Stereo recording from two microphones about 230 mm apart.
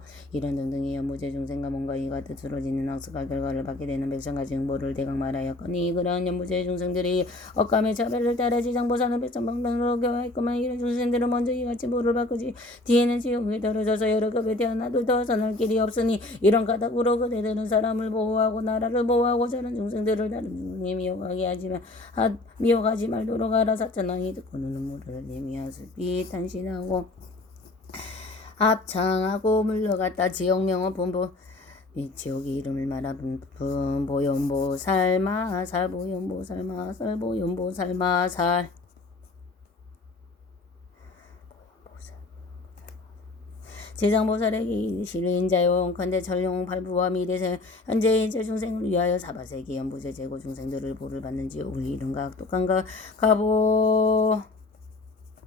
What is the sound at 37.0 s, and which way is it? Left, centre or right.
Speech, left.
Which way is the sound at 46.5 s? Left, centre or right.
Left.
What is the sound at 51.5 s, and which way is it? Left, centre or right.
Speech, left.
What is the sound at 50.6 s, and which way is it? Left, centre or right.
Speech, centre.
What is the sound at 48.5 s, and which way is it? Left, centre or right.
Speech, left.